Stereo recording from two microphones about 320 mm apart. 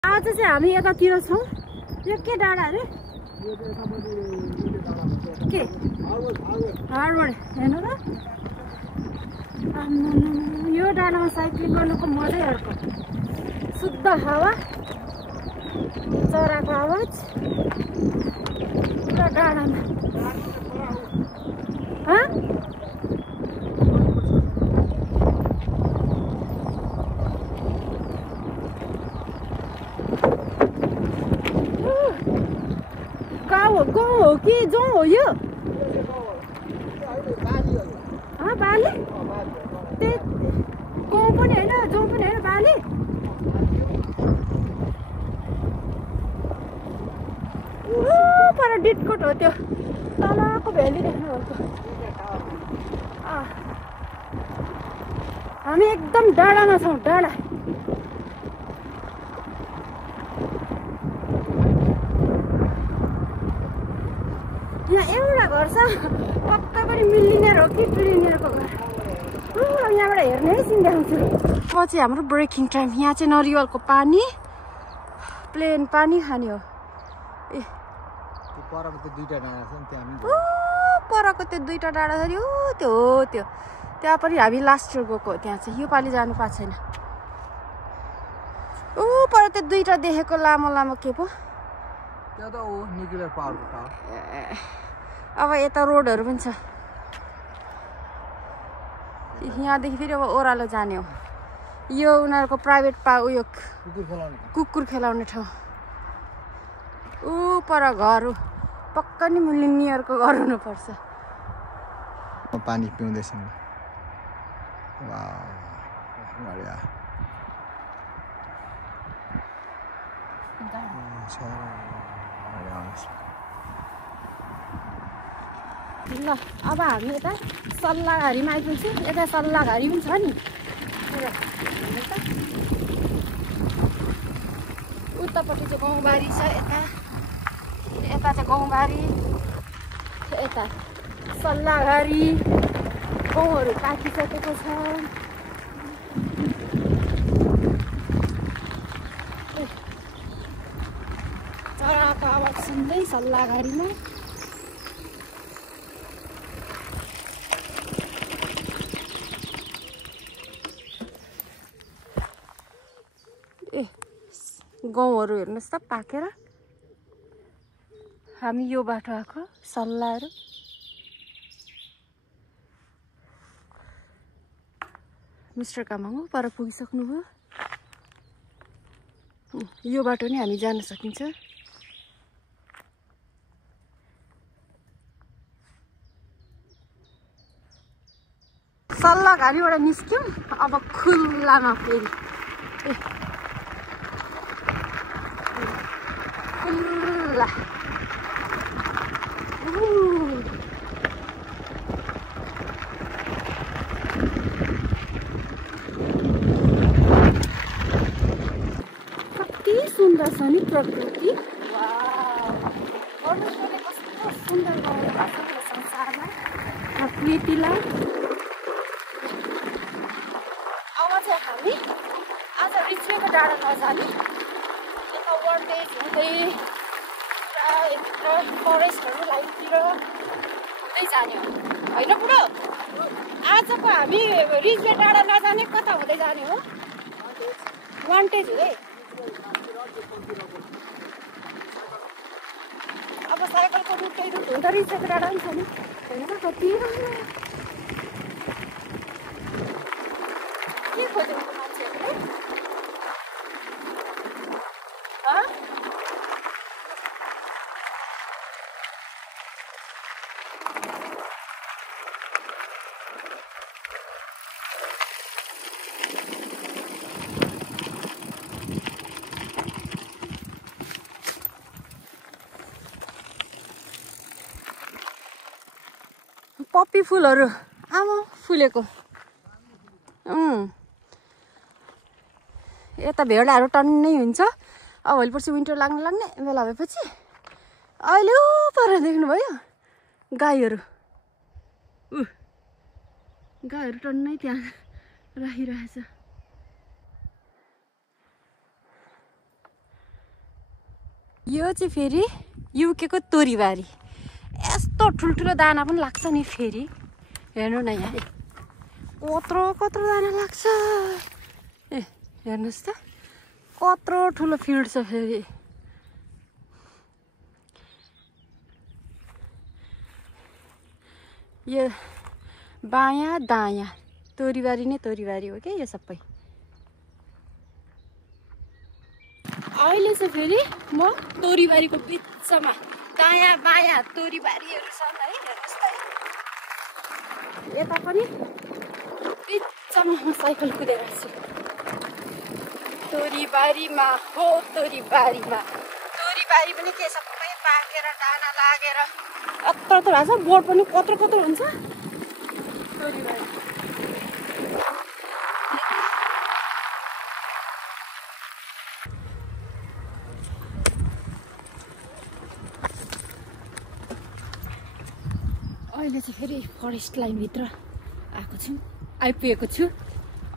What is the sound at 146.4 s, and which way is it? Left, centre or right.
Wind, centre.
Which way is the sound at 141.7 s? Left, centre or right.
Centre.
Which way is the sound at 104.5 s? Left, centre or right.
Centre.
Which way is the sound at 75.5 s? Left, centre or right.
Centre.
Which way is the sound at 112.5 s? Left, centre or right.
Centre.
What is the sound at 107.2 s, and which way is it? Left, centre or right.
Speech, centre.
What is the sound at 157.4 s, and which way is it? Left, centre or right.
Engine, left.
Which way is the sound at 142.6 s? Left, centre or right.
Centre.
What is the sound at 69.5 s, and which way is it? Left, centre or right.
Speech, centre.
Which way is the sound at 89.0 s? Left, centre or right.
Centre.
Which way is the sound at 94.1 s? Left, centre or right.
Centre.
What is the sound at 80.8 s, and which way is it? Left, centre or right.
Speech, centre.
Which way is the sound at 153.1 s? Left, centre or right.
Right.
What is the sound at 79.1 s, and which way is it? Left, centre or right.
Speech, centre.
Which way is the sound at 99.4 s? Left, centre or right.
Centre.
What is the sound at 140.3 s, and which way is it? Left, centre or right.
Run, centre.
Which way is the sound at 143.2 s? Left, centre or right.
Centre.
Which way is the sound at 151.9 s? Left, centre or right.
Centre.